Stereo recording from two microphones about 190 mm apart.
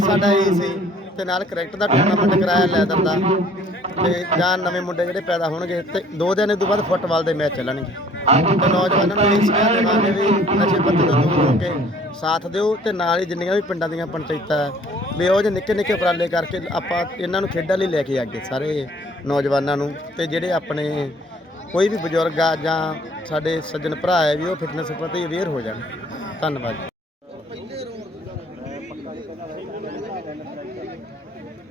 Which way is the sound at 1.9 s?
35° right (ahead or behind).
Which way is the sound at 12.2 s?
5° left (ahead or behind).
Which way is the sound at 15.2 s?
5° left (ahead or behind).